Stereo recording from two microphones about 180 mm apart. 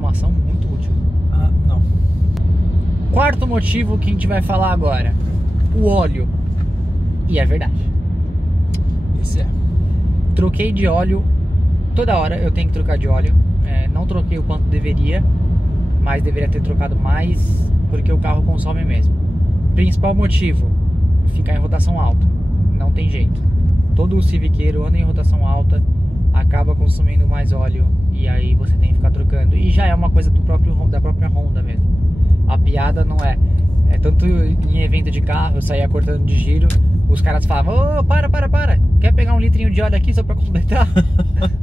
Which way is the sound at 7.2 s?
10° right (ahead or behind).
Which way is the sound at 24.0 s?
5° right (ahead or behind).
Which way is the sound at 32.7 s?
10° right (ahead or behind).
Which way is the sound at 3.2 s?
10° right (ahead or behind).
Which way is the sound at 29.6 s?
5° right (ahead or behind).